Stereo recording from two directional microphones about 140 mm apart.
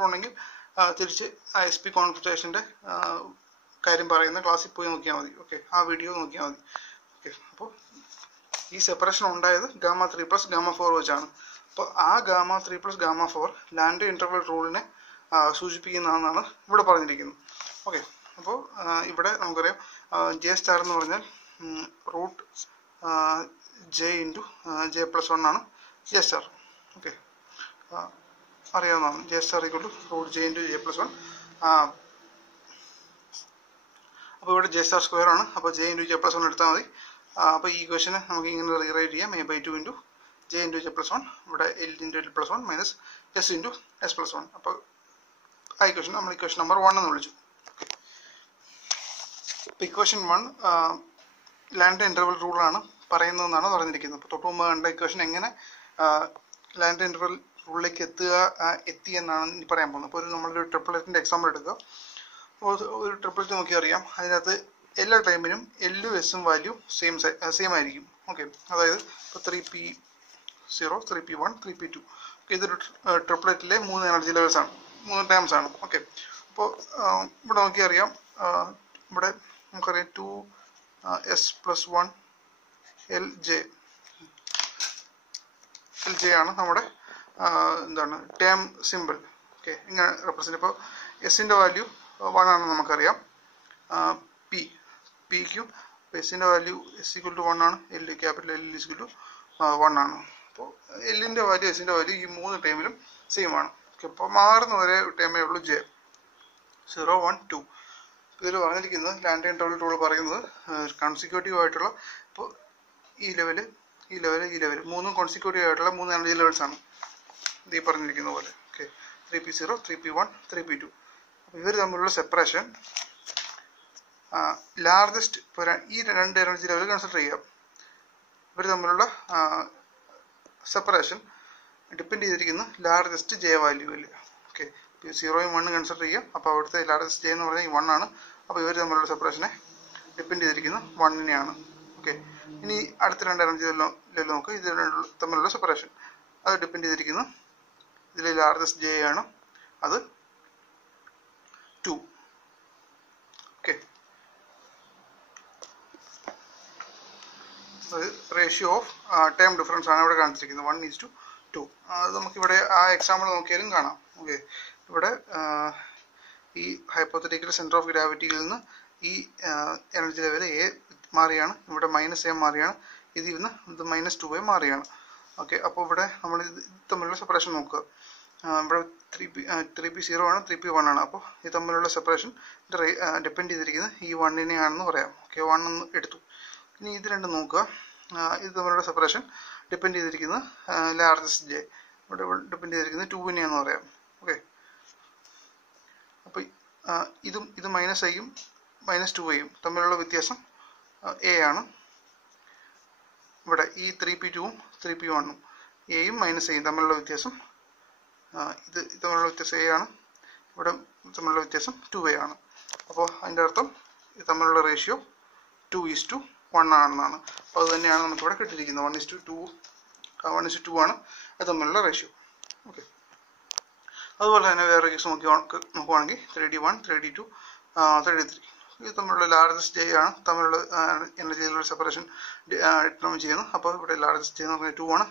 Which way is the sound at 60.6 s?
30° left (ahead or behind).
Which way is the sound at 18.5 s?
45° left (ahead or behind).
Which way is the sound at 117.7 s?
30° left (ahead or behind).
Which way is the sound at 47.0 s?
45° left (ahead or behind).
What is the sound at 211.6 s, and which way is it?
Speech, 30° left (ahead or behind).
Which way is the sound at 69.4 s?
35° left (ahead or behind).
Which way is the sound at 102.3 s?
15° left (ahead or behind).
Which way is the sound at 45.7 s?
50° left (ahead or behind).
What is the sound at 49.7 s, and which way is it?
Speech, 40° left (ahead or behind).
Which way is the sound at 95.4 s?
30° left (ahead or behind).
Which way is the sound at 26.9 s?
50° left (ahead or behind).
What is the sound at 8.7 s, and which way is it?
Speech, 45° left (ahead or behind).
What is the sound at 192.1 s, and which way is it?
A man's voice, 15° left (ahead or behind).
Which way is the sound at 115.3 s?
30° left (ahead or behind).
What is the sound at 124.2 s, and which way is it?
Speech, 15° left (ahead or behind).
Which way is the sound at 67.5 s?
20° left (ahead or behind).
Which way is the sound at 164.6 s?
35° left (ahead or behind).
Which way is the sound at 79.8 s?
40° left (ahead or behind).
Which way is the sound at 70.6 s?
35° left (ahead or behind).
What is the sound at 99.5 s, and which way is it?
A man's voice, 20° left (ahead or behind).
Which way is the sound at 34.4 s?
45° left (ahead or behind).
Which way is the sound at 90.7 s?
15° left (ahead or behind).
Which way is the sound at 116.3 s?
30° left (ahead or behind).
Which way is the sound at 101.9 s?
30° left (ahead or behind).